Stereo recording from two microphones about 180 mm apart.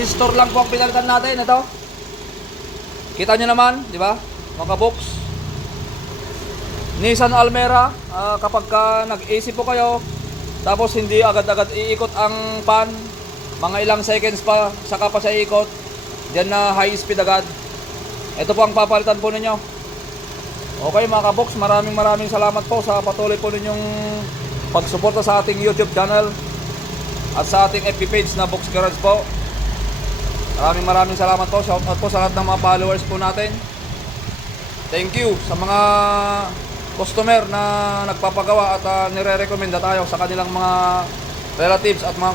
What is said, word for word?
Store lang po ang pinalitan natin. Ito. Kita nyo naman, di ba? Mga box. Nissan Almera. Uh, kapag ka nag-A C po kayo, tapos hindi agad-agad iikot ang pan, mga ilang seconds pa, saka pa siya iikot, diyan na high speed agad. Ito po ang papalitan po ninyo. Okay mga kabox, maraming maraming salamat po sa patuloy po ninyong pagsuporta sa ating YouTube channel at sa ating F B page na Box Garage po. Maraming maraming salamat po. Shout out po sa lahat ng mga followers po natin. Thank you sa mga customer na nagpapagawa at uh, nire-recommenda tayo sa kanilang mga relatives at mga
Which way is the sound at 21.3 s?
10° left (ahead or behind).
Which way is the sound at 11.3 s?
30° right (ahead or behind).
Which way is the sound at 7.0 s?
5° left (ahead or behind).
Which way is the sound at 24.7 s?
15° left (ahead or behind).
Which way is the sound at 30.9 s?
5° left (ahead or behind).